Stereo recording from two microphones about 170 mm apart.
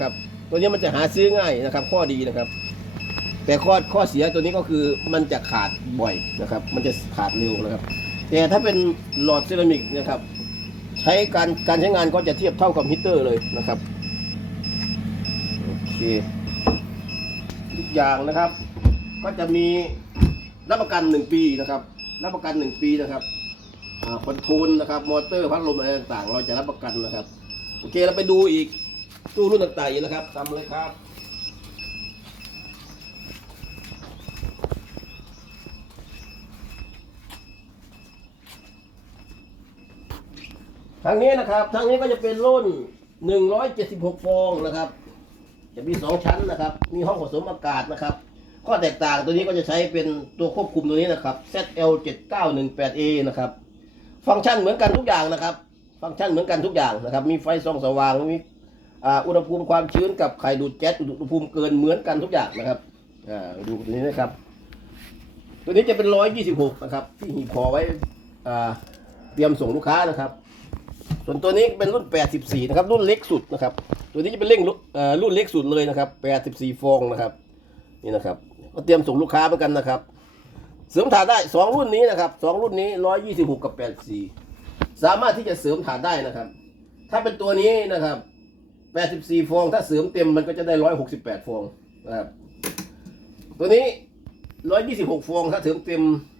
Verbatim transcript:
ครับตัวนี้มันจะหาซื้อง่ายนะครับข้อดีนะครับแต่ข้อข้อเสียตัวนี้ก็คือมันจะขาดบ่อยนะครับมันจะขาดเร็วนะครับแต่ถ้าเป็นหลอดเซรามิกนะครับใช้การการใช้งานก็จะเทียบเท่ากับฮีตเตอร์เลยนะครับโอเคทุกอย่างนะครับก็จะมีรับประกันหนึ่งปีนะครับรับประกันหนึ่งปีนะครับคอนโทรลนะครับมอเตอร์พัดลมอะไรต่างๆเราจะรับประกันนะครับโอเคเราไปดูอีกตู้รุ่นต่างๆนะครับตามเลยครับทางนี้นะครับทางนี้ก็จะเป็นรุ่นหนึ่งร้อยเจ็ดสิบหกฟองนะครับจะมีสองชั้นนะครับมีห้องผสมอากาศนะครับข้อแตกต่างตัวนี้ก็จะใช้เป็นตัวควบคุมตัวนี้นะครับ แซด แอล เจ็ดเก้าหนึ่งแปดเอ นะครับฟังก์ชันเหมือนกันทุกอย่างนะครับฟังก์ชันเหมือนกันทุกอย่างนะครับมีไฟส่องสว่างมีอุณหภูมิความชื้นกับไข่ดูดแก๊สอุณหภูมิเกินเหมือนกันทุกอย่างนะครับดูตัวนี้นะครับตัวนี้จะเป็นหนึ่งร้อยยี่สิบหกนะครับที่หีบห่อไว้เตรียมส่งลูกค้านะครับส่วนตัวนี้เป็นรุ่นแปดสิบสี่นะครับรุ่นเล็กสุดนะครับตัวนี้จะเป็นเร่งรุ่นเล็กสุดเลยนะครับแปดสิบสี่ฟองนะครับนี่นะครับก็เตรียมส่งลูกค้าเหมือนกันนะครับเสริมถ่านได้สองรุ่นนี้นะครับสองรุ่นนี้หนึ่งร้อยยี่สิบหกกับแปดสิบสี่สามารถที่จะเสริมถ่านได้นะครับถ้าเป็นตัวนี้นะครับแปดสิบสี่ฟองถ้าเสริมเต็มมันก็จะได้หนึ่งร้อยหกสิบแปดฟองนะครับตัวนี้หนึ่งร้อยยี่สิบหกฟองถ้าเสริมเต็ม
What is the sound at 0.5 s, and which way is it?
Speech, 35° right (ahead or behind).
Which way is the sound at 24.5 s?
15° right (ahead or behind).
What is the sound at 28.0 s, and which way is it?
Speech, 20° right (ahead or behind).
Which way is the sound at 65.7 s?
30° right (ahead or behind).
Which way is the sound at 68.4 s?
25° right (ahead or behind).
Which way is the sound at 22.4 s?
5° right (ahead or behind).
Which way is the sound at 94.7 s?
10° right (ahead or behind).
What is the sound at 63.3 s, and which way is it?
Speech, 5° left (ahead or behind).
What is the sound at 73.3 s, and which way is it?
Speech, 30° right (ahead or behind).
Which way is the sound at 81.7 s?
15° right (ahead or behind).